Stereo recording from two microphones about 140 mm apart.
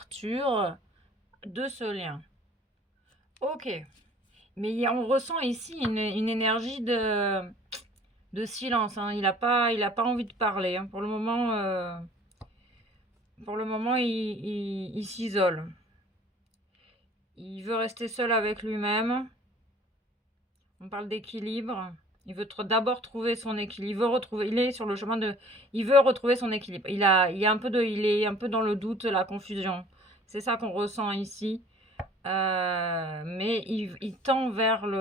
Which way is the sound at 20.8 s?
45° right (ahead or behind).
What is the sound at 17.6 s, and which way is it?
Speech, 45° right (ahead or behind).